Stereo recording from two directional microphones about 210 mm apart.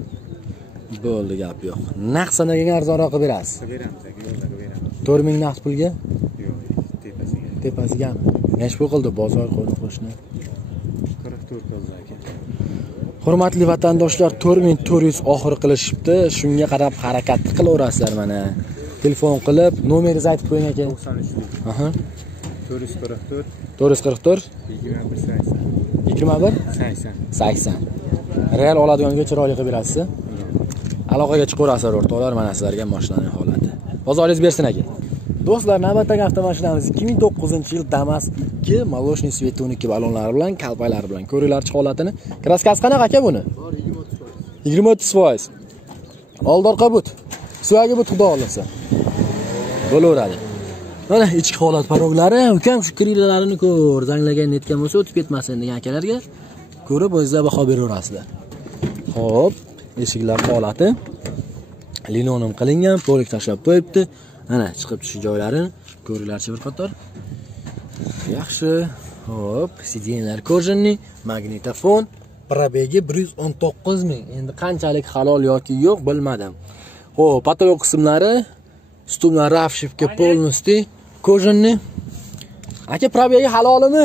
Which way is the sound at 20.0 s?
15° left (ahead or behind).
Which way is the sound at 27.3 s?
5° right (ahead or behind).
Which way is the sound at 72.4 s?
35° left (ahead or behind).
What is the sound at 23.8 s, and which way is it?
Speech, 5° right (ahead or behind).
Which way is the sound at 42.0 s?
5° left (ahead or behind).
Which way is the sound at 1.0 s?
5° right (ahead or behind).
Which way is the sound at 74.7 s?
15° right (ahead or behind).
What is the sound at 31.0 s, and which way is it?
Speech, 5° right (ahead or behind).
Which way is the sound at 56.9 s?
15° right (ahead or behind).